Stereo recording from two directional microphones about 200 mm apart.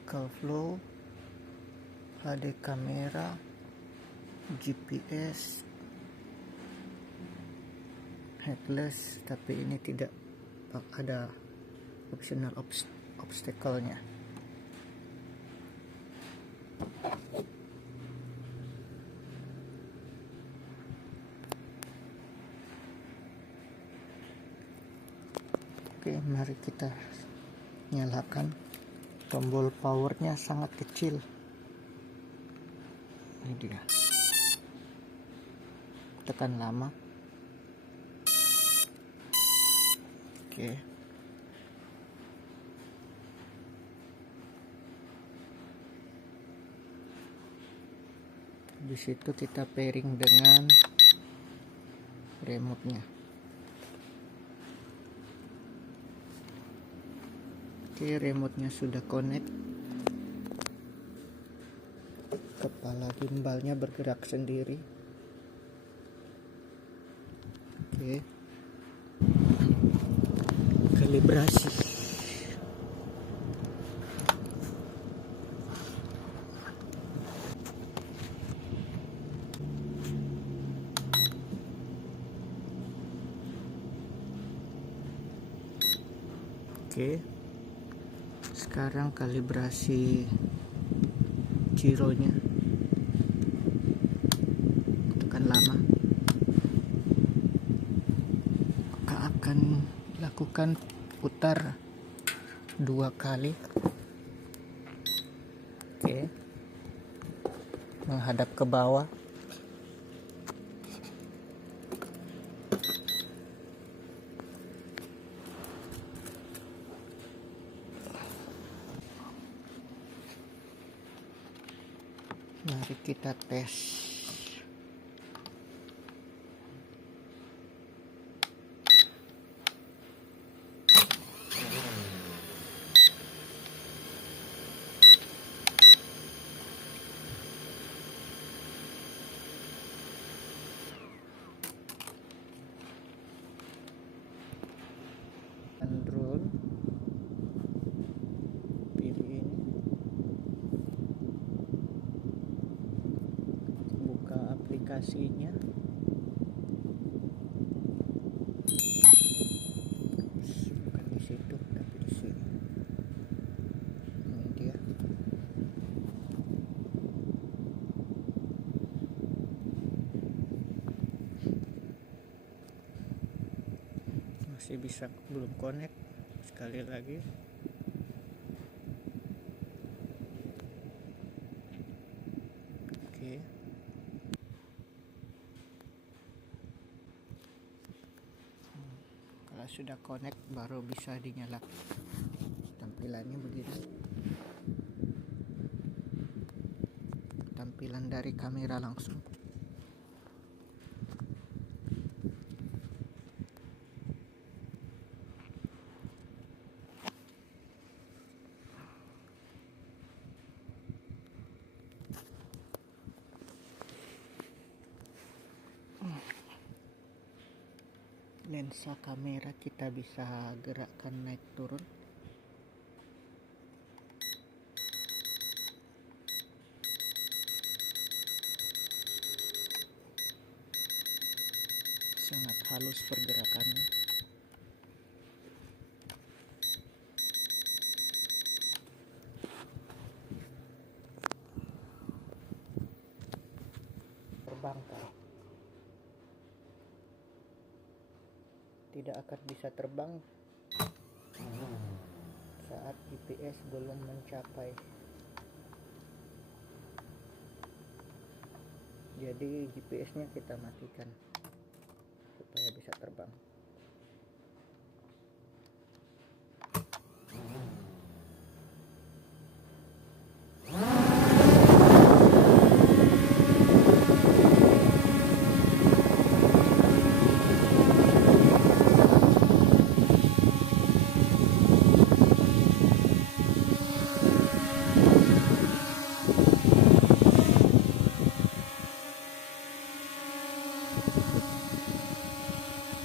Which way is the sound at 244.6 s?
10° right (ahead or behind).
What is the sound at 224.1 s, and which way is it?
Beep, 45° left (ahead or behind).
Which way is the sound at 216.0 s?
10° right (ahead or behind).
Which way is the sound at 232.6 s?
45° left (ahead or behind).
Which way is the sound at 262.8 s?
5° right (ahead or behind).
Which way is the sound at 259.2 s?
10° right (ahead or behind).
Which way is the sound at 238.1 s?
55° left (ahead or behind).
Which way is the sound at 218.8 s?
25° right (ahead or behind).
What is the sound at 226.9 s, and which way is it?
Alarm, 45° left (ahead or behind).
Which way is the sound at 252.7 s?
5° right (ahead or behind).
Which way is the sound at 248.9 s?
5° right (ahead or behind).